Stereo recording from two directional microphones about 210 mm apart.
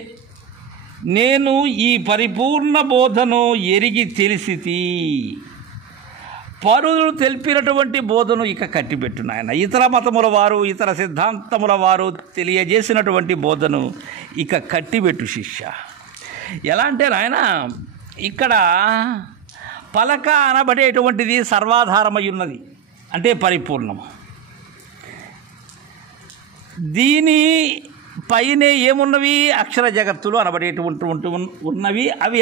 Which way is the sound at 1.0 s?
25° right (ahead or behind).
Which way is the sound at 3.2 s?
35° right (ahead or behind).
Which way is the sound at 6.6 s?
30° right (ahead or behind).